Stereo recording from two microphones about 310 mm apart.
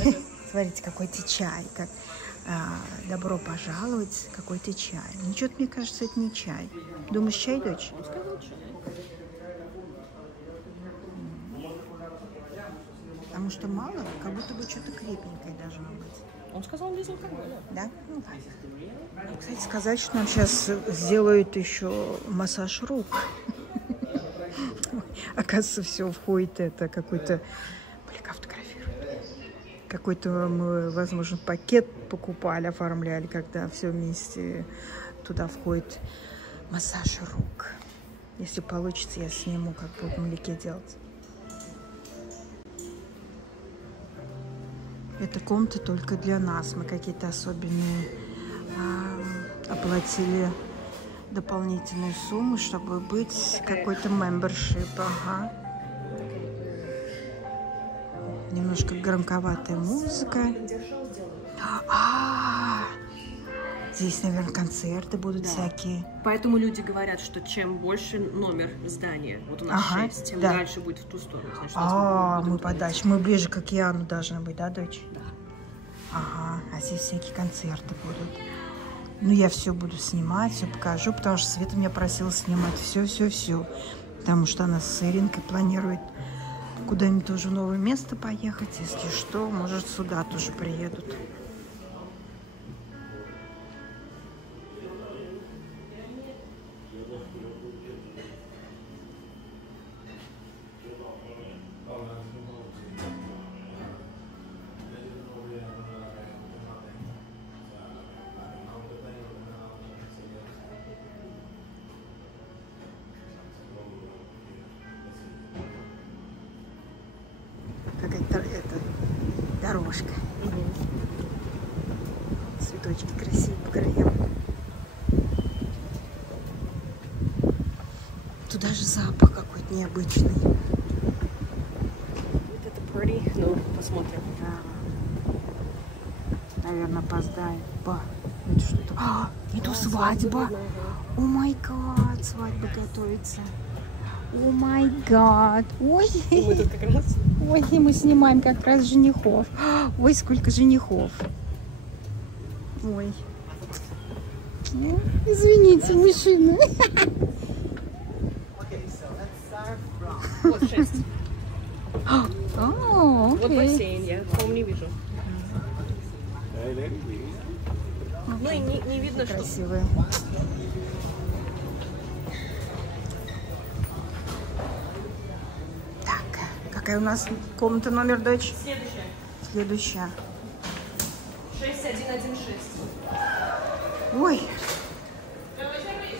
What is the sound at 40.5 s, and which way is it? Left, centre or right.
Speech, centre.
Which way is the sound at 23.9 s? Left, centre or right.
Centre.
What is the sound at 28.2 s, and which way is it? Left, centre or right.
Whispering, centre.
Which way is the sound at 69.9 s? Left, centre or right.
Centre.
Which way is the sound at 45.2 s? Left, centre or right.
Centre.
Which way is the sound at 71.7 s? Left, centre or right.
Centre.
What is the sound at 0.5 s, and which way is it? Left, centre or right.
A woman's voice, centre.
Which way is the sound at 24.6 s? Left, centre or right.
Centre.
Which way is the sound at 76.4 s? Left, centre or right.
Centre.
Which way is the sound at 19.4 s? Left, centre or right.
Centre.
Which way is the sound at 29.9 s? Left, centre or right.
Centre.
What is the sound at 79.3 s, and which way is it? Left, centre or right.
A woman's voice, centre.